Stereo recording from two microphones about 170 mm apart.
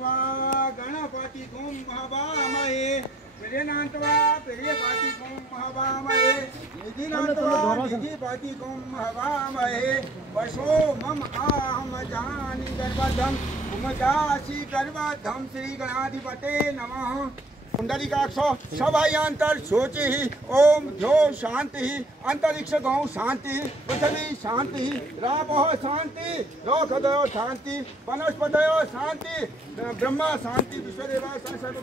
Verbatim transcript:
गणपति तुम महाबामहे प्रियनांतवा प्रियपति तुम महाबामहे निधिनांतवा निधिपति तुम महाबामहे वशो मम आहम जानि गर्भधम उमजासी गर्भधम श्री गणाधिपते नमः। कुंडलिकाक्षो सभायांतर शोचि ओम ध्यो शांति अंतरिक्ष गौ शांति पृथ्वी शांति रापो शांति लोकदयो शांति वनस्पतयो शांति ब्रह्मा शांति विश्वदेवा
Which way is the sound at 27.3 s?
15° right (ahead or behind).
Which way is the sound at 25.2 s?
35° right (ahead or behind).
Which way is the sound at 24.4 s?
20° right (ahead or behind).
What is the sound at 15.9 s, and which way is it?
A man's voice, 5° right (ahead or behind).